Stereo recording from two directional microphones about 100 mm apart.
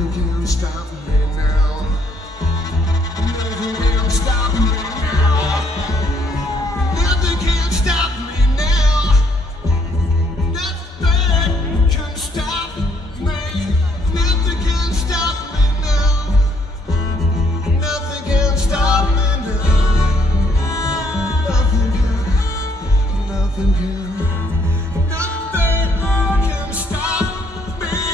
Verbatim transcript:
can stop me now. Nothing can stop me now. Nothing can stop me now. Nothing can stop me. Nothing can stop me now. Nothing can stop me now. Nothing can. Nothing can.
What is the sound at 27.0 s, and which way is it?
Music, 10° right (ahead or behind).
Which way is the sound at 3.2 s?
35° left (ahead or behind).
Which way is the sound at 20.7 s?
30° left (ahead or behind).